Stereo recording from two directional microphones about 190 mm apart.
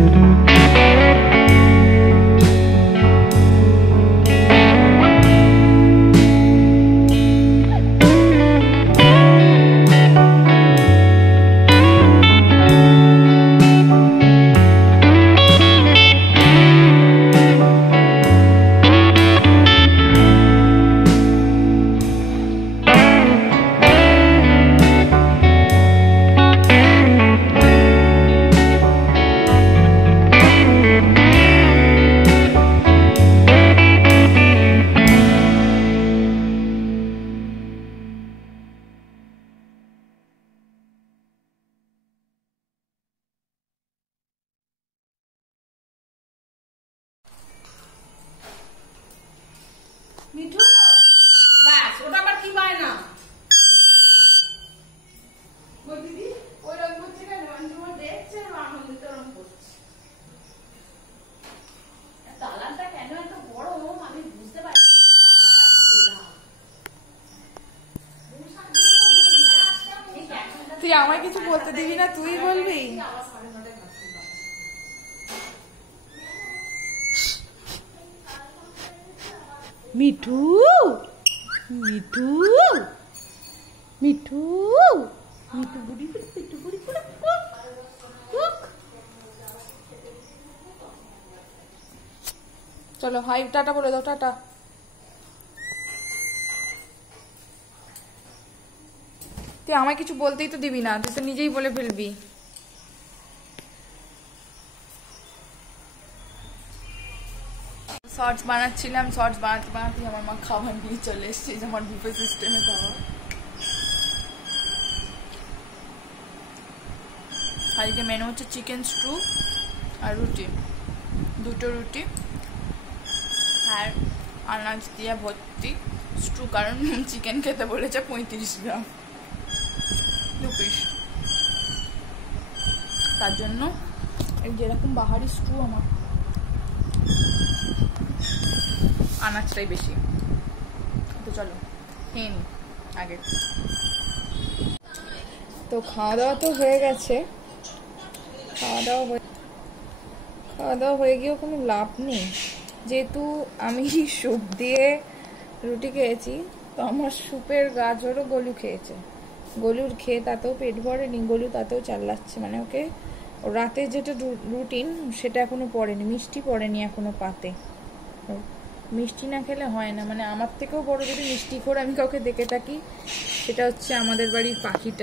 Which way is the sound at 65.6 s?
15° right (ahead or behind).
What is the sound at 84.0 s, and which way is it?
Speech, 25° right (ahead or behind).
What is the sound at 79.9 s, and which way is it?
Speech, 40° right (ahead or behind).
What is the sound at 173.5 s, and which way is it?
A woman's voice, centre (ahead or behind).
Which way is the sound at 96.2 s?
15° right (ahead or behind).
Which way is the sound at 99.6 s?
10° left (ahead or behind).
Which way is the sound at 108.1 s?
Centre (ahead or behind).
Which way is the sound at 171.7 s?
5° right (ahead or behind).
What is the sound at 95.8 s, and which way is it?
Whistle, 10° right (ahead or behind).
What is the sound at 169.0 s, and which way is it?
A woman's voice, 5° left (ahead or behind).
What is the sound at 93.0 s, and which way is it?
A woman's voice, 25° left (ahead or behind).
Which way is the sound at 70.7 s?
25° left (ahead or behind).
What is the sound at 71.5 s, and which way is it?
A woman's voice, 40° left (ahead or behind).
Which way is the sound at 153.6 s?
Centre (ahead or behind).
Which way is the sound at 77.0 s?
15° right (ahead or behind).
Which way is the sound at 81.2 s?
15° right (ahead or behind).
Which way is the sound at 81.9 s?
35° right (ahead or behind).